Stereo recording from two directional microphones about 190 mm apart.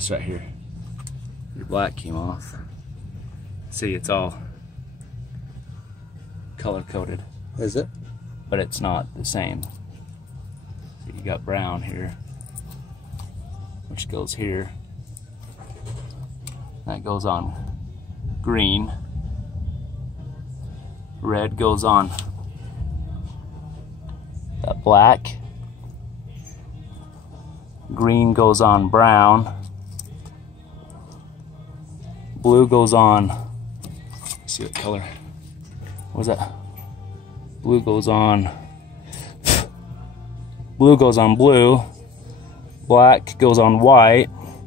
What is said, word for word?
It's right here. Your black came off. See, it's all color coded. Is it? But it's not the same. So you got brown here, which goes here. That goes on green. Red goes on that black. Green goes on brown. Blue goes on, let's see what color, what was that? Blue goes on, blue goes on blue, black goes on white,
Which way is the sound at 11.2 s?
20° left (ahead or behind).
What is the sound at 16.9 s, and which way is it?
Speech, 10° left (ahead or behind).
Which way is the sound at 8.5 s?
25° left (ahead or behind).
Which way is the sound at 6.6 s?
30° left (ahead or behind).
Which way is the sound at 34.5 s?
35° left (ahead or behind).